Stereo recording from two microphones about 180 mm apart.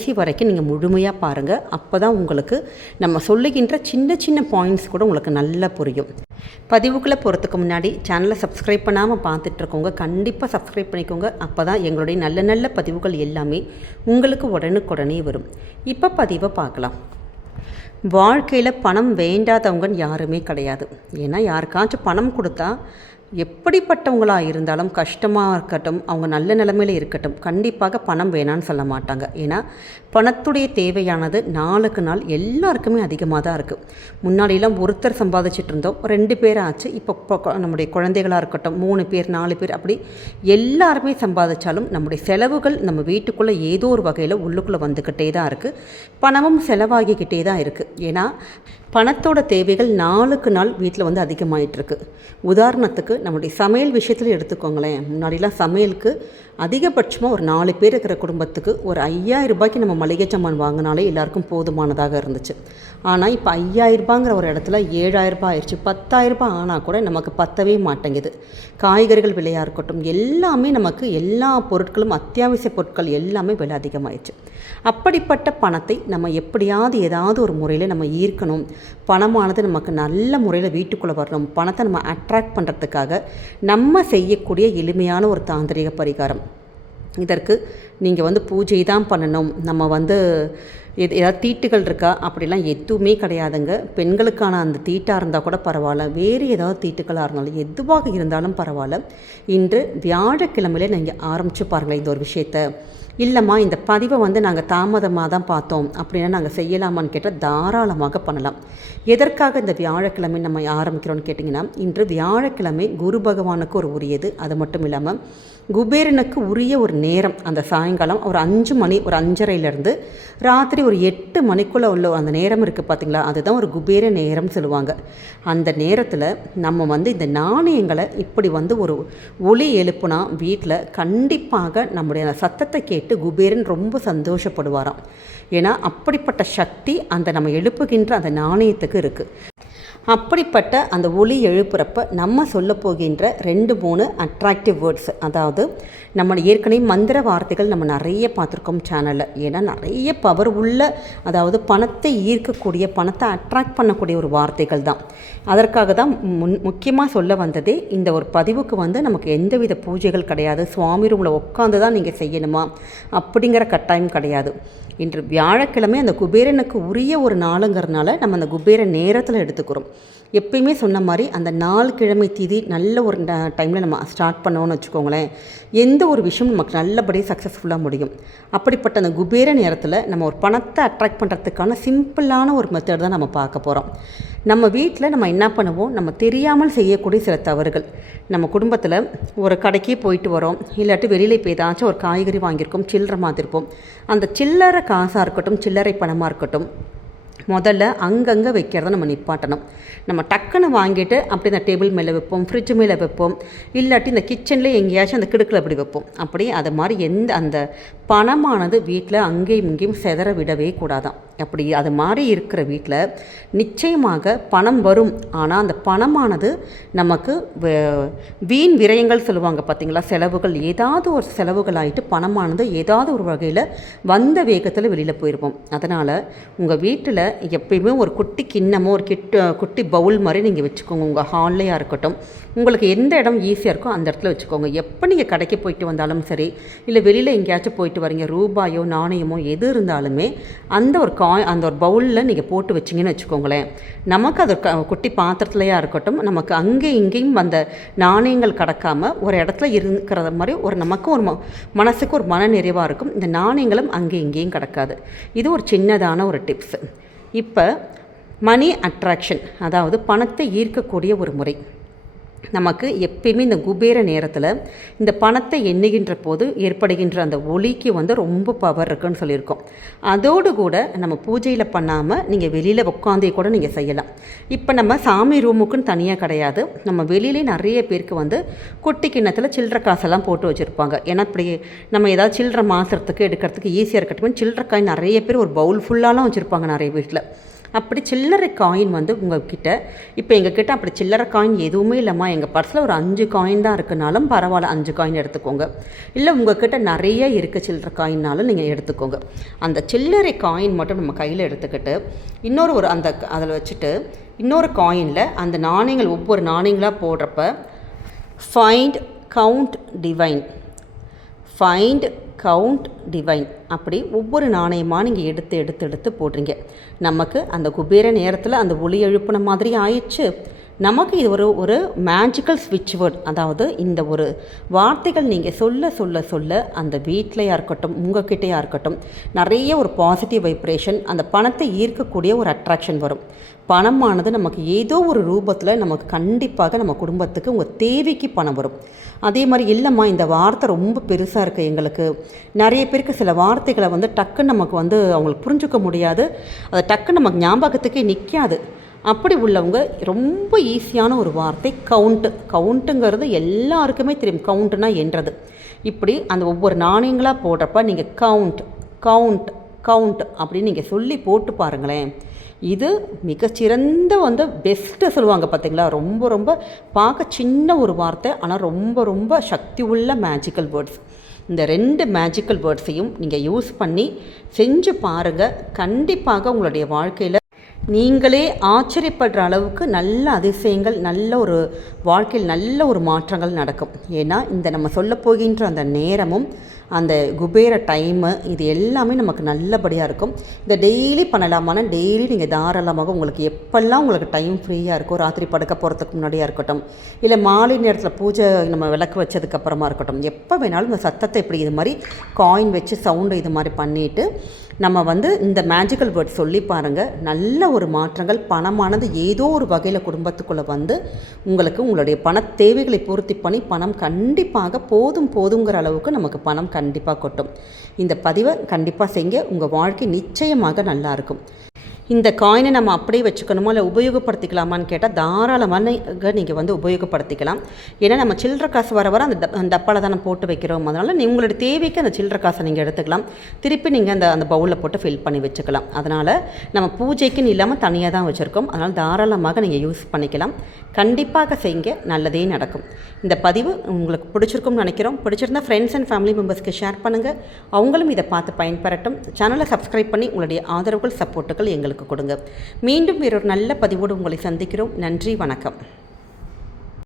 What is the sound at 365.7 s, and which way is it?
A man's voice, 10° right (ahead or behind).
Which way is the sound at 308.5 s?
Centre (ahead or behind).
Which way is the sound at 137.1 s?
10° right (ahead or behind).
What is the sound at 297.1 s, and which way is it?
A woman's voice, 10° right (ahead or behind).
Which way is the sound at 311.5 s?
5° right (ahead or behind).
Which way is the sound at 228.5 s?
5° right (ahead or behind).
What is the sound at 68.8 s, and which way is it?
A woman's voice, 15° right (ahead or behind).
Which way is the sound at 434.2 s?
5° right (ahead or behind).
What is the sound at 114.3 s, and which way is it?
A woman's voice, 15° right (ahead or behind).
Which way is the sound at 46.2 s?
5° right (ahead or behind).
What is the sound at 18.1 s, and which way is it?
A woman's voice, centre (ahead or behind).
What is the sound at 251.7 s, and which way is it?
A woman's voice, 5° right (ahead or behind).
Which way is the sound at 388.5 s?
15° right (ahead or behind).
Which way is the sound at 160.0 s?
10° right (ahead or behind).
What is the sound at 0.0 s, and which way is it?
A woman's voice, 5° right (ahead or behind).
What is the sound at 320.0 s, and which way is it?
A woman's voice, 10° right (ahead or behind).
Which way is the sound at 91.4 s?
10° right (ahead or behind).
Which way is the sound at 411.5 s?
20° right (ahead or behind).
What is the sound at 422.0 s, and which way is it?
Speech, centre (ahead or behind).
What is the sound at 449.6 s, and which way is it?
A woman's voice, centre (ahead or behind).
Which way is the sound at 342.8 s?
15° right (ahead or behind).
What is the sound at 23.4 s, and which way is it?
A woman's voice, 5° right (ahead or behind).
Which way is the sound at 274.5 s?
5° right (ahead or behind).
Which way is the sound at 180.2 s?
Centre (ahead or behind).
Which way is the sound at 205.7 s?
5° right (ahead or behind).